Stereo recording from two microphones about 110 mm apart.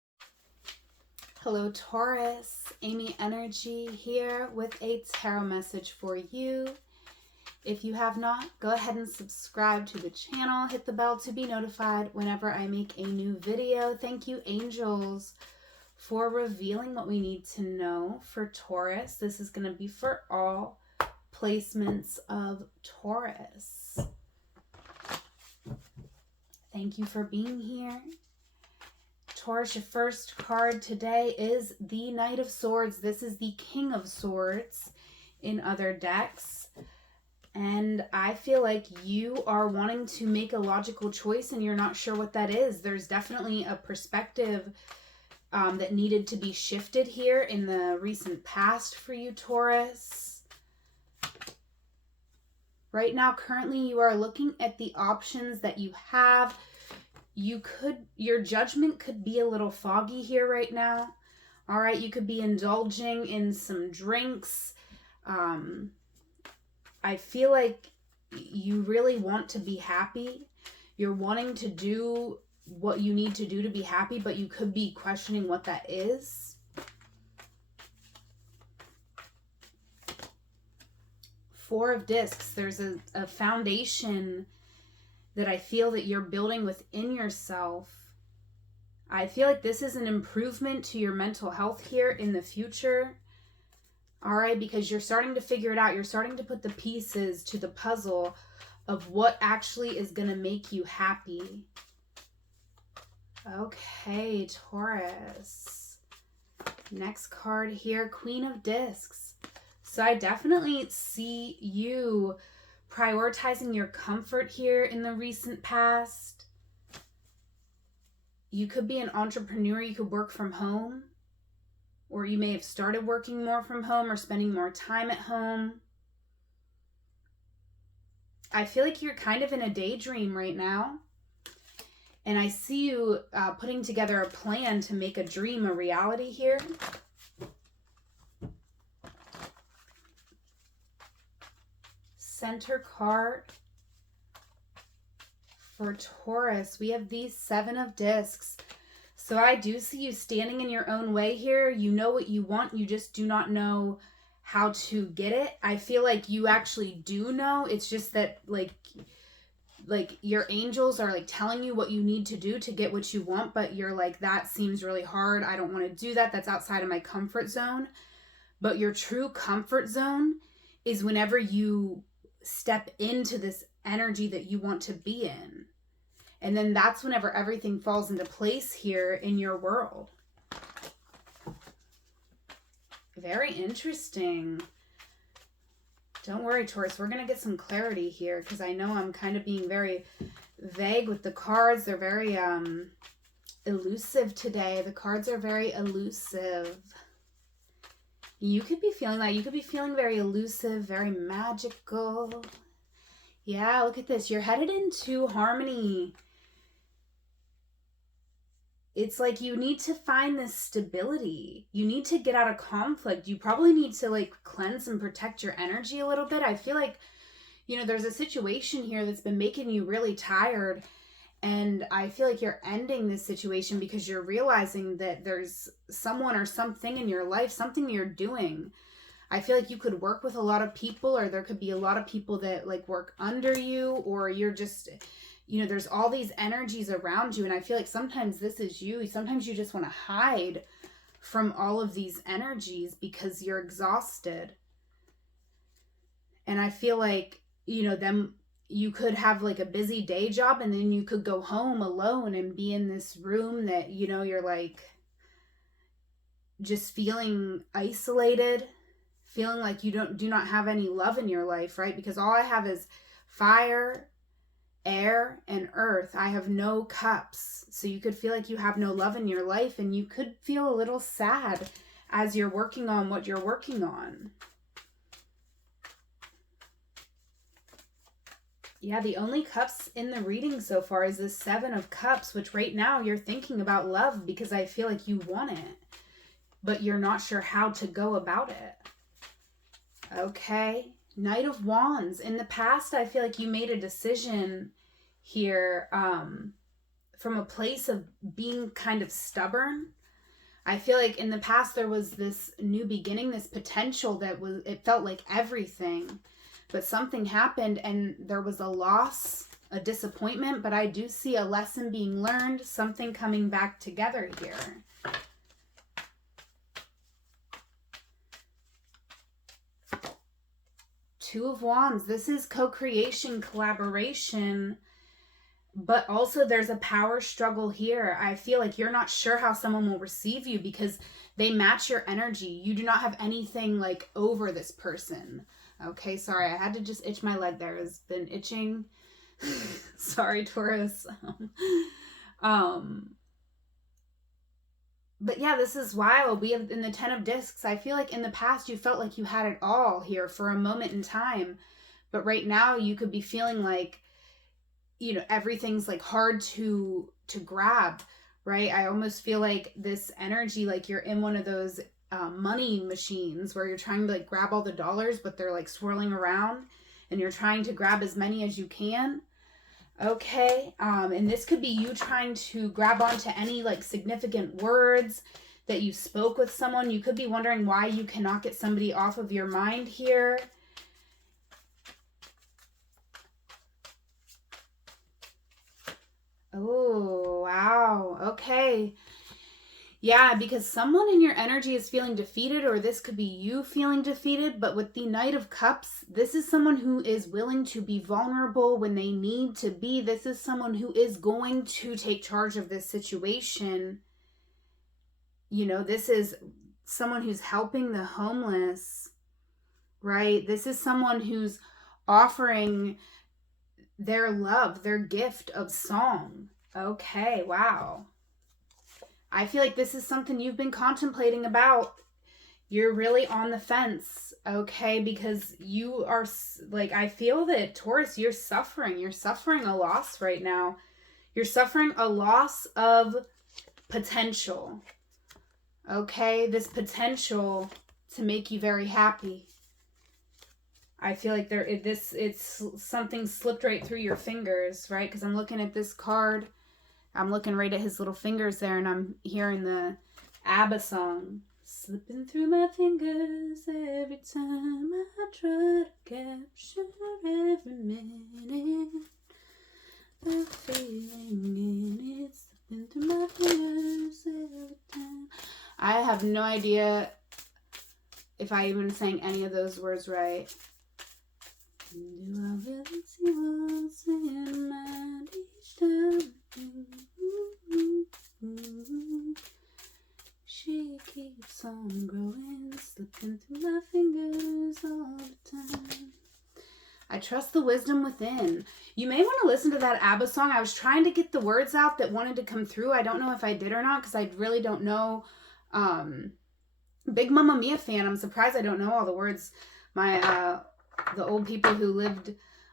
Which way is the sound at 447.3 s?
35° right (ahead or behind).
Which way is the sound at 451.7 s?
35° right (ahead or behind).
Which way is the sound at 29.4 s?
40° right (ahead or behind).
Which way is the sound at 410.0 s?
25° right (ahead or behind).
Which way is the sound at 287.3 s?
30° right (ahead or behind).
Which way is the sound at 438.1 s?
45° right (ahead or behind).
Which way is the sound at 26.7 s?
35° right (ahead or behind).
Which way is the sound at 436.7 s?
35° right (ahead or behind).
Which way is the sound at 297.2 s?
30° right (ahead or behind).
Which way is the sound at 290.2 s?
35° right (ahead or behind).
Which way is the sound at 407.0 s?
25° right (ahead or behind).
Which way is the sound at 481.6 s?
35° right (ahead or behind).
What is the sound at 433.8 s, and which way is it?
Speech, 35° right (ahead or behind).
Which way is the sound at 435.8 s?
45° right (ahead or behind).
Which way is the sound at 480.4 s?
40° right (ahead or behind).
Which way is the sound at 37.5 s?
35° right (ahead or behind).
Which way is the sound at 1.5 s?
40° right (ahead or behind).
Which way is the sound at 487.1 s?
45° right (ahead or behind).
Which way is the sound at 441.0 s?
30° right (ahead or behind).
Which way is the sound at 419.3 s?
40° right (ahead or behind).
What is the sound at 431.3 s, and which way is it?
Speech, 30° right (ahead or behind).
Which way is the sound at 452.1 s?
35° right (ahead or behind).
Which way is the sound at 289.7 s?
20° left (ahead or behind).